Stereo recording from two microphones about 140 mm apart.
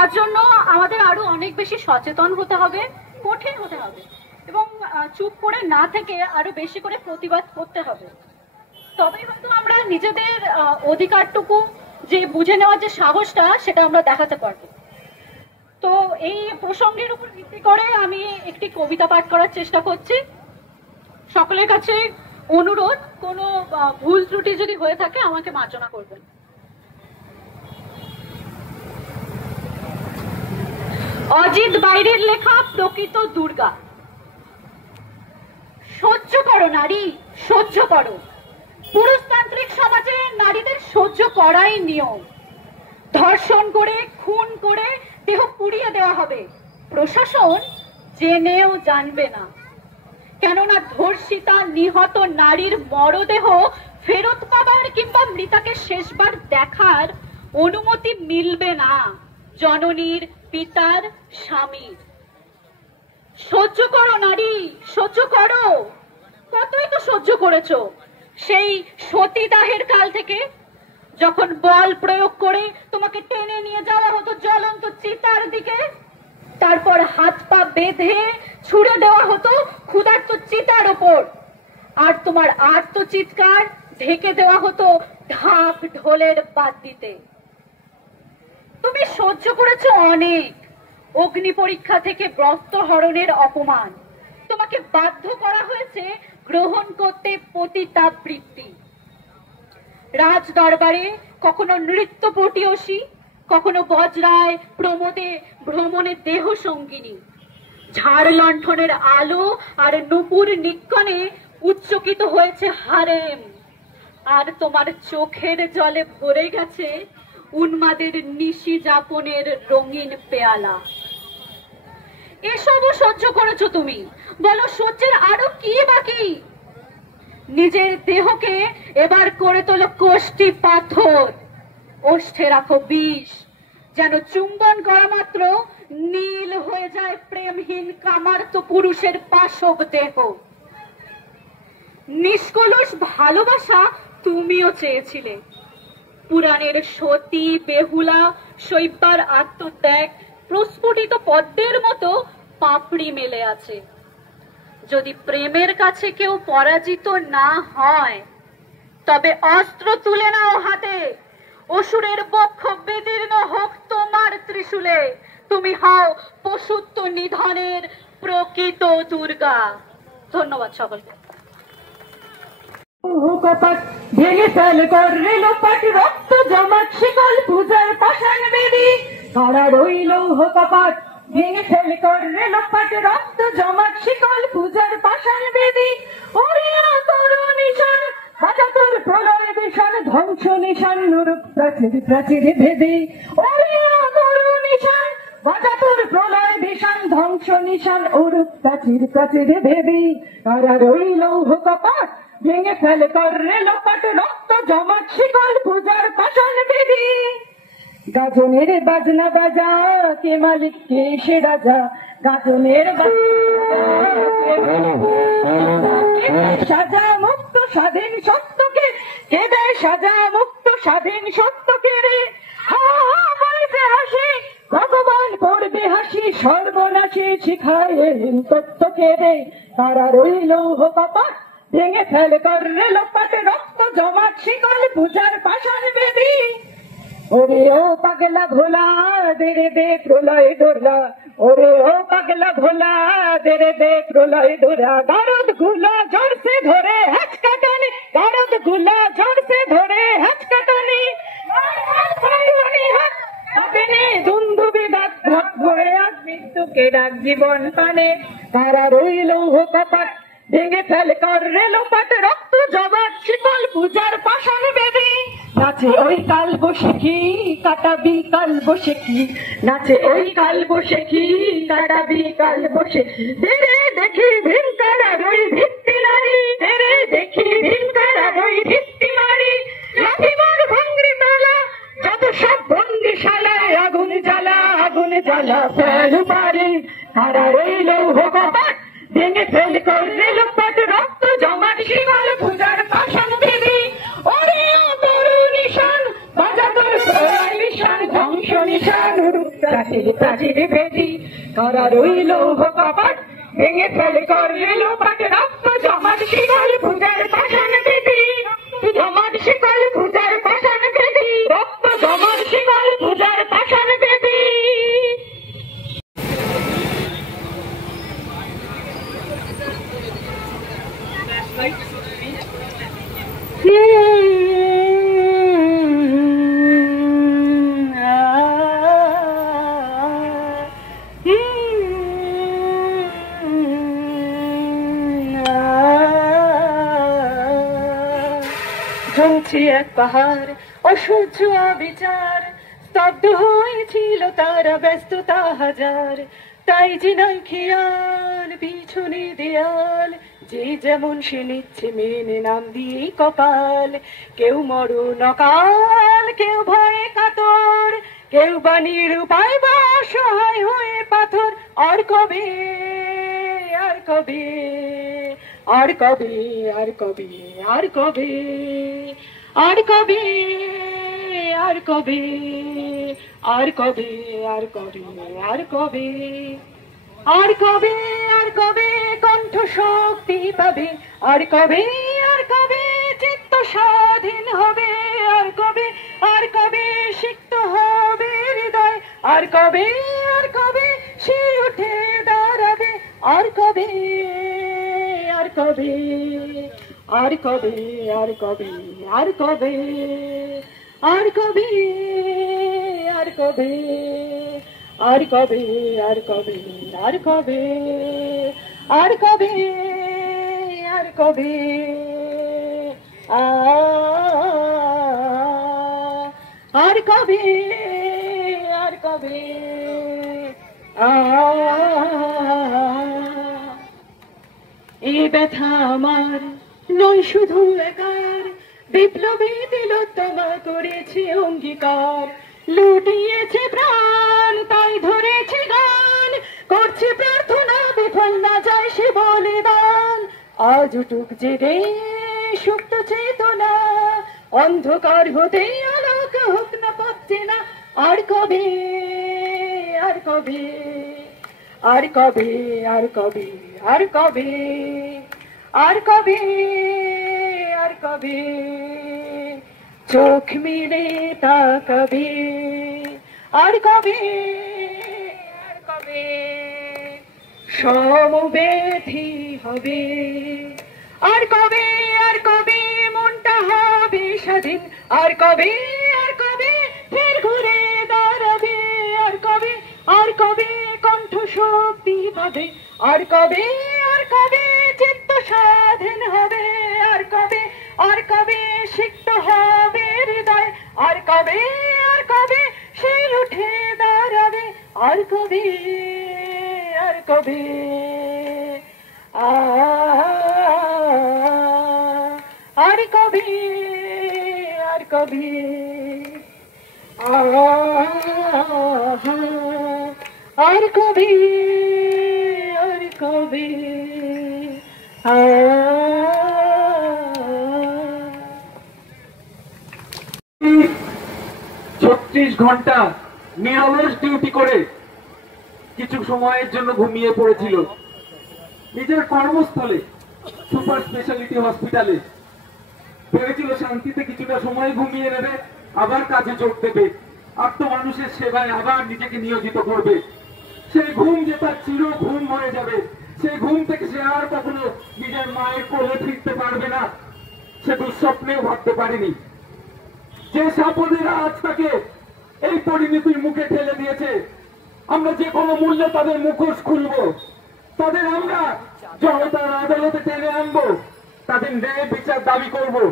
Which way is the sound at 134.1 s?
55° right (ahead or behind).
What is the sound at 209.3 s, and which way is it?
A woman's voice, 45° right (ahead or behind).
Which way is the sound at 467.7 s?
90° left.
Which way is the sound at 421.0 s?
90° left.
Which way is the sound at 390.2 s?
55° left (ahead or behind).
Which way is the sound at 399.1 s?
40° left (ahead or behind).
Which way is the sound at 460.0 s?
70° left (ahead or behind).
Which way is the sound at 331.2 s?
65° left (ahead or behind).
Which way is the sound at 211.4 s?
40° right (ahead or behind).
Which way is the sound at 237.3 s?
40° right (ahead or behind).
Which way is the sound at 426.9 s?
60° left (ahead or behind).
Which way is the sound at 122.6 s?
55° right (ahead or behind).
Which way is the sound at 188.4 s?
45° right (ahead or behind).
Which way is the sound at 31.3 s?
50° right (ahead or behind).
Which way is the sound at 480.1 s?
55° left (ahead or behind).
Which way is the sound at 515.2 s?
75° left (ahead or behind).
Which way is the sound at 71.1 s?
50° right (ahead or behind).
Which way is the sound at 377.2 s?
55° left (ahead or behind).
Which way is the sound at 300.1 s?
15° right (ahead or behind).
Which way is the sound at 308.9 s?
70° right (ahead or behind).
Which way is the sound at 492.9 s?
65° left (ahead or behind).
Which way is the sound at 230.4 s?
55° right (ahead or behind).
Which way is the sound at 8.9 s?
60° right (ahead or behind).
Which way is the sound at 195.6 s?
45° right (ahead or behind).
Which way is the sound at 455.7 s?
70° left (ahead or behind).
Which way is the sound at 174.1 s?
35° right (ahead or behind).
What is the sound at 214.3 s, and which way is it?
Shofar, 65° right (ahead or behind).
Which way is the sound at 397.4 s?
20° left (ahead or behind).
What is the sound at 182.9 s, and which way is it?
A man's voice, 35° right (ahead or behind).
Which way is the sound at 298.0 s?
90° right.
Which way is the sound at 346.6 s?
85° left.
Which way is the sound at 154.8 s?
35° right (ahead or behind).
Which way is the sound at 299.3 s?
50° right (ahead or behind).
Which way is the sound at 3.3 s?
65° right (ahead or behind).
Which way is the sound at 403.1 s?
75° left (ahead or behind).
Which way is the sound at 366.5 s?
75° left (ahead or behind).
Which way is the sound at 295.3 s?
90° right.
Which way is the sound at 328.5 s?
65° left (ahead or behind).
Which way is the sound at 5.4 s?
60° right (ahead or behind).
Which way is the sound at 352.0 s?
90° left.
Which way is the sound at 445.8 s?
70° left (ahead or behind).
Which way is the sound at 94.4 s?
55° right (ahead or behind).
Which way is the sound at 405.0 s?
60° left (ahead or behind).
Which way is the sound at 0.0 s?
50° right (ahead or behind).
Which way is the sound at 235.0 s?
35° right (ahead or behind).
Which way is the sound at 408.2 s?
65° left (ahead or behind).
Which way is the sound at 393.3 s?
55° left (ahead or behind).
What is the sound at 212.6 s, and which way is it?
Shofar, 55° right (ahead or behind).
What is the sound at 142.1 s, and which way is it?
A woman's voice, 60° right (ahead or behind).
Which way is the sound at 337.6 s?
90° left.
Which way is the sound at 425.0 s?
45° left (ahead or behind).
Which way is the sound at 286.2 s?
80° right.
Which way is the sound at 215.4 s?
45° right (ahead or behind).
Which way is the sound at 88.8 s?
60° right (ahead or behind).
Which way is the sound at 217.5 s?
45° right (ahead or behind).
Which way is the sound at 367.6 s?
60° left (ahead or behind).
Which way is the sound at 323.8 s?
70° left (ahead or behind).